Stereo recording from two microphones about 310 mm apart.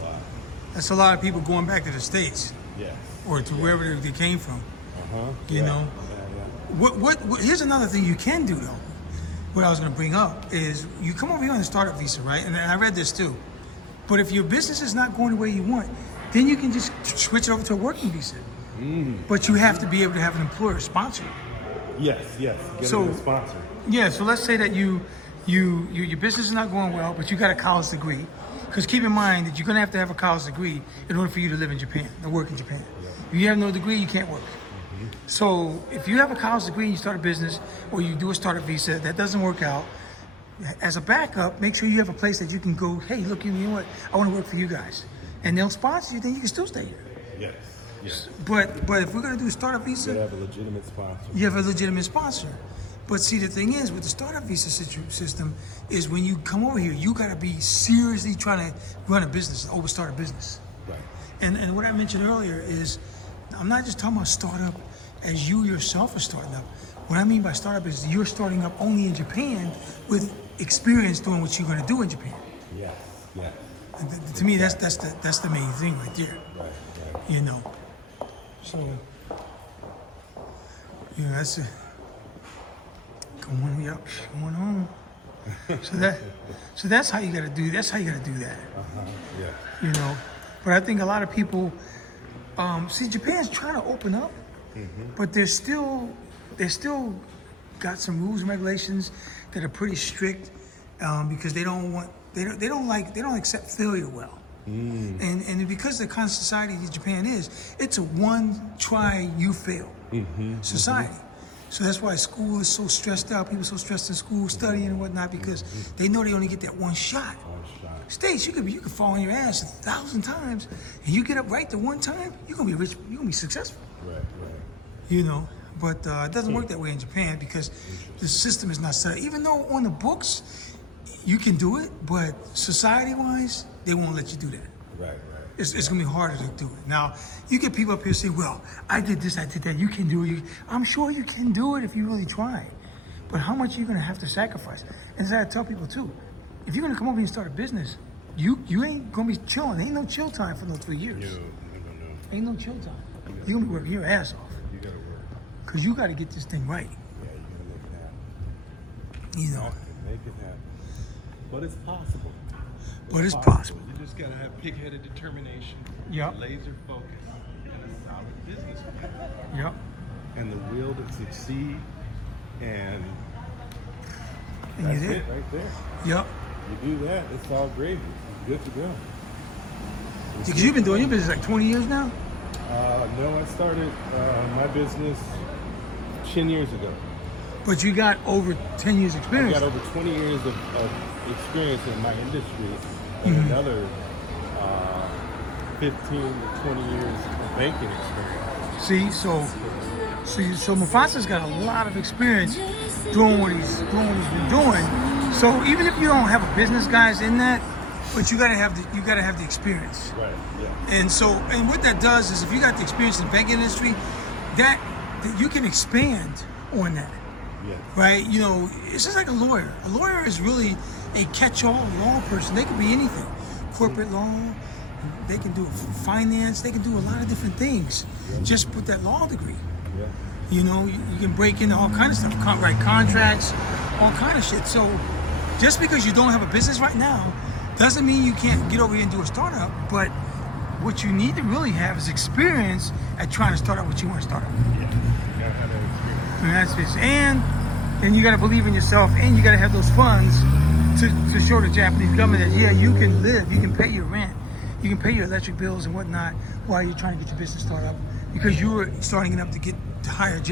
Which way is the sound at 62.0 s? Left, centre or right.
Centre.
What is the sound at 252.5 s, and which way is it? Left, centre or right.
Speech, centre.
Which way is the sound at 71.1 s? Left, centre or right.
Centre.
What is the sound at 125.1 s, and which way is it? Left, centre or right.
A man's voice, centre.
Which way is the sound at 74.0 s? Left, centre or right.
Centre.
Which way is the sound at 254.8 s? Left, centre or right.
Centre.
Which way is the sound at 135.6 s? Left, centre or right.
Centre.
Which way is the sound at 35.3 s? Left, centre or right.
Centre.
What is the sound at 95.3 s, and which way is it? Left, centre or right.
A woman's voice, centre.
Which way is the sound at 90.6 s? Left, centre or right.
Centre.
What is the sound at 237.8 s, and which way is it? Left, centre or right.
Speech, centre.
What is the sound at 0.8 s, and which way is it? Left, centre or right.
A man's voice, centre.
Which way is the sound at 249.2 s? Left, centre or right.
Centre.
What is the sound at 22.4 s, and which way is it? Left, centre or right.
Speech, right.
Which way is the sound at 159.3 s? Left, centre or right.
Centre.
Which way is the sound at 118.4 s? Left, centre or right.
Centre.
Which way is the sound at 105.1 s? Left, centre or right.
Centre.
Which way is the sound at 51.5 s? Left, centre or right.
Centre.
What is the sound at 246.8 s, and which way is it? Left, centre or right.
Speech, centre.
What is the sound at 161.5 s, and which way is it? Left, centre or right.
A man's voice, right.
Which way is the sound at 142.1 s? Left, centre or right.
Centre.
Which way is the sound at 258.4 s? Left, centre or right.
Centre.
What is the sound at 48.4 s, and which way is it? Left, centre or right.
A man's voice, centre.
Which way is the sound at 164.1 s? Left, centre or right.
Right.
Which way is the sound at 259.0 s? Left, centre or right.
Centre.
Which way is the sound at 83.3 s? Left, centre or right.
Centre.